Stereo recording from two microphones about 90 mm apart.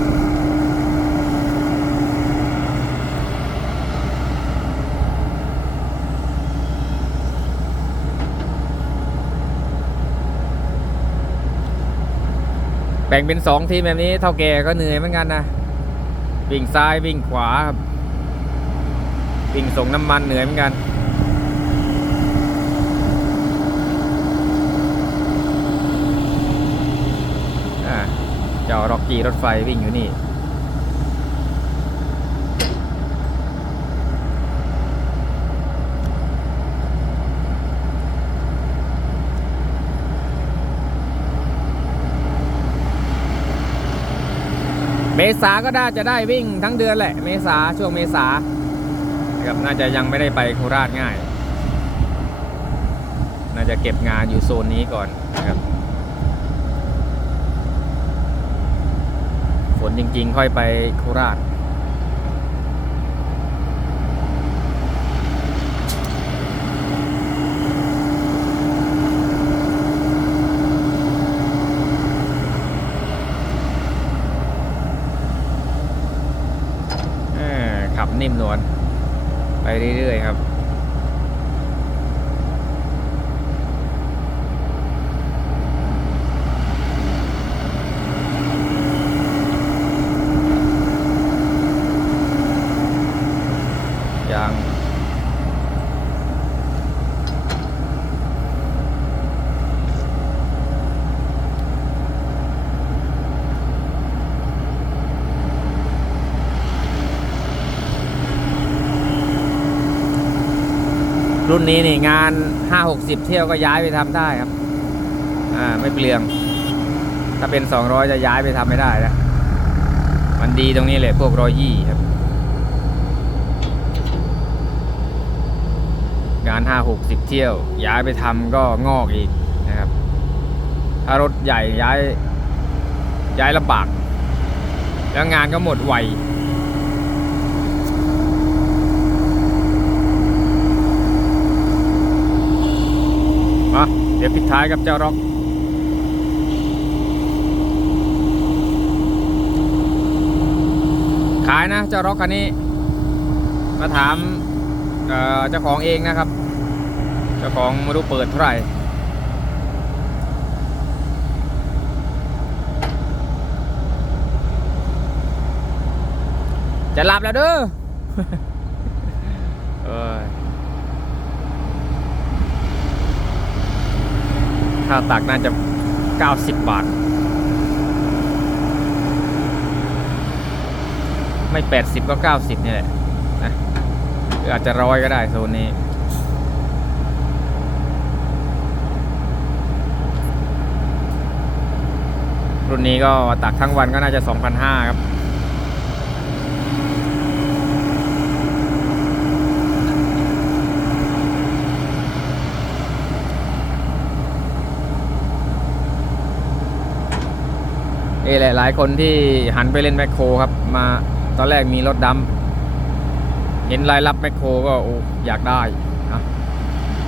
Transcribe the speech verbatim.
แบ่งเป็นสองทีมแบบนี้เท่าแก่ก็เหนื่อยเหมือนกันนะวิ่งซ้ายวิ่งขวาครับวิ่งส่งน้ำมันเหนื่อยเหมือนกันเจ้าร็อกกี้รถไฟวิ่งอยู่นี่เมษาก็น่าจะได้วิ่งทั้งเดือนแหละเมษาช่วงเมษาครับน่าจะยังไม่ได้ไปโคราชง่ายน่าจะเก็บงานอยู่โซนนี้ก่อนนะครับฝนจริงๆค่อยไปโคราชขับนิ่มนวลไปเรื่อยๆครับยังรุ่นนี้นี่งาน ห้าหกสิบ เที่ยวก็ย้ายไปทำได้ครับอ่าไม่เปลืองถ้าเป็นสองร้อยจะย้ายไปทำไม่ได้แล้วมันดีตรงนี้แหละพวกร้อยยี่ครับงาน ห้าหกสิบ เที่ยวย้ายไปทำก็งอกอีกนะครับถ้ารถใหญ่ย้ายย้ายลำบากแล้วงานก็หมดไวมาเดี๋ยวปิดท้ายกับเจ้าร็อกขายนะเจ้าร็อกคันนี้มาถามเจ้าของเองนะครับเจ้าของไม่รู้เปิดเท่าไหร่จะหลับแล้วเด้อ เออค่าตักน่าจะเก้าสิบบาทไม่แปดสิบก็เก้าสิบนี่แหละนะหรืออาจจะร้อยก็ได้โซนนี้รุ่นนี้ก็ตักทั้งวันก็น่าจะ สองพันห้าร้อย ครับนี่แหละหลายคนที่หันไปเล่นแมคโครครับมาตอนแรกมีรถดำเห็นรายรับแมคโครก็โอ้อยากได้นะ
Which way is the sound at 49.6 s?
15° right (ahead or behind).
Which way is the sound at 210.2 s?
20° right (ahead or behind).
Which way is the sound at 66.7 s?
20° left (ahead or behind).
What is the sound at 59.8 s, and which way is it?
Speech, 20° right (ahead or behind).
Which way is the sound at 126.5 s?
20° right (ahead or behind).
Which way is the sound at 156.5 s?
30° left (ahead or behind).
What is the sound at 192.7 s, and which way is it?
Speech, 5° right (ahead or behind).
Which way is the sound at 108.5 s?
20° left (ahead or behind).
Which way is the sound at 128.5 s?
15° right (ahead or behind).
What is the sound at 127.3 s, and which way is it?
Speech, 5° right (ahead or behind).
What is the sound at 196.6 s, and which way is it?
Vehicle, 15° left (ahead or behind).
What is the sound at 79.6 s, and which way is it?
Vehicle, 5° right (ahead or behind).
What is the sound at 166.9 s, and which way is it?
Speech, 20° right (ahead or behind).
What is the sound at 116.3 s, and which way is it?
Vehicle, 35° left (ahead or behind).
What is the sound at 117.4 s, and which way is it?
Speech, 25° right (ahead or behind).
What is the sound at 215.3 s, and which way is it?
Speech, 20° right (ahead or behind).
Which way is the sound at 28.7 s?
15° right (ahead or behind).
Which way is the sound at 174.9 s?
20° right (ahead or behind).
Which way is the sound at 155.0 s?
5° left (ahead or behind).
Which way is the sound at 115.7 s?
15° right (ahead or behind).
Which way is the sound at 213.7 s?
15° right (ahead or behind).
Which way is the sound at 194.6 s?
5° right (ahead or behind).